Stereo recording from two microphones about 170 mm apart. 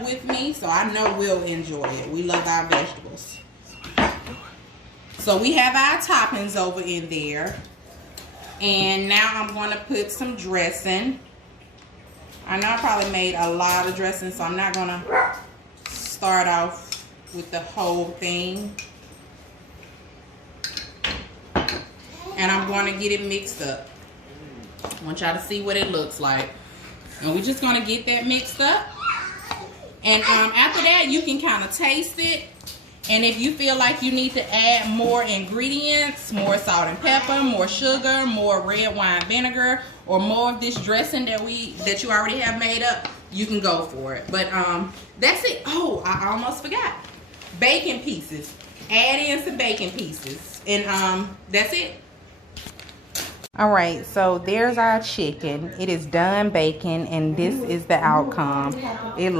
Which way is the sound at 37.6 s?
30° right (ahead or behind).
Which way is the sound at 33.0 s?
35° right (ahead or behind).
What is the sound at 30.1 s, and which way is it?
Speech, 35° right (ahead or behind).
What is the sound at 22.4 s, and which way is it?
A woman's voice, 10° right (ahead or behind).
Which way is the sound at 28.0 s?
35° right (ahead or behind).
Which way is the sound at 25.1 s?
10° right (ahead or behind).